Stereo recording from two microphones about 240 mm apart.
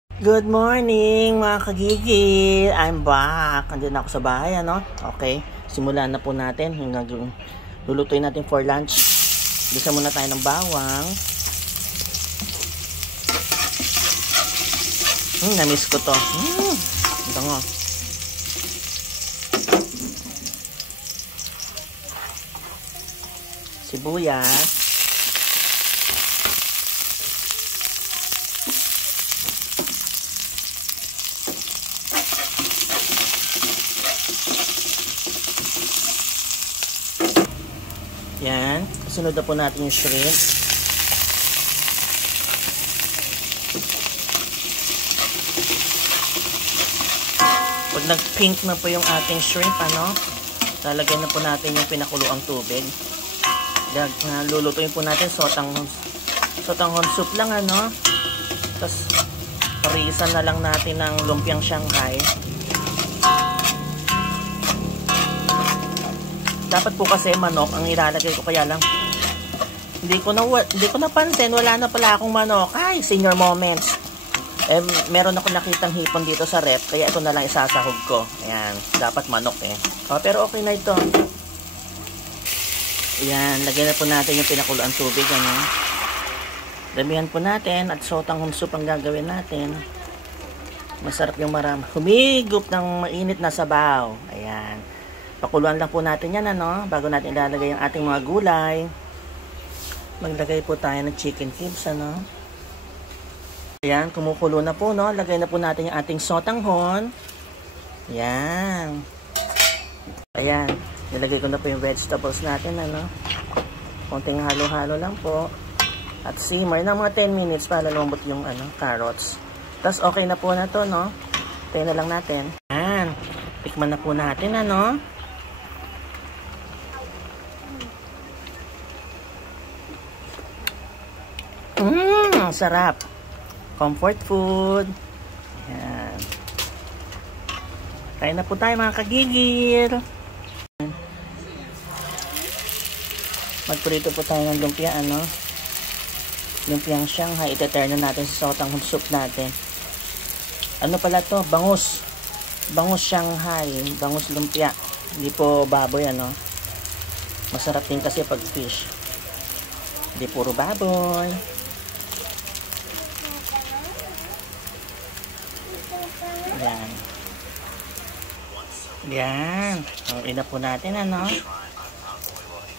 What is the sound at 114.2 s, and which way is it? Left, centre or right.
Speech, centre.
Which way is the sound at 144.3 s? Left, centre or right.
Left.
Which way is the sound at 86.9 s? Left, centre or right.
Centre.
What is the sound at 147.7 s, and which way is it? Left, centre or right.
Speech, left.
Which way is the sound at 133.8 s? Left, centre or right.
Centre.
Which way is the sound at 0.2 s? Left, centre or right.
Centre.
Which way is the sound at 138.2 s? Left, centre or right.
Centre.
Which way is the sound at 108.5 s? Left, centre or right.
Centre.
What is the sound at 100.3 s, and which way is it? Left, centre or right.
Speech, centre.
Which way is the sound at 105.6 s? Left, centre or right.
Centre.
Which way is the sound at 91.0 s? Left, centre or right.
Centre.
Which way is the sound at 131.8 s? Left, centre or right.
Centre.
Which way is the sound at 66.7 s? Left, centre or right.
Centre.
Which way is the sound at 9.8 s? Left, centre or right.
Centre.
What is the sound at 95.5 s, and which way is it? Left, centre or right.
Speech, centre.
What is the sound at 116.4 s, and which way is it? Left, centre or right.
Speech, centre.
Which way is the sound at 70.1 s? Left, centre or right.
Centre.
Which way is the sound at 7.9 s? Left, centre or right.
Centre.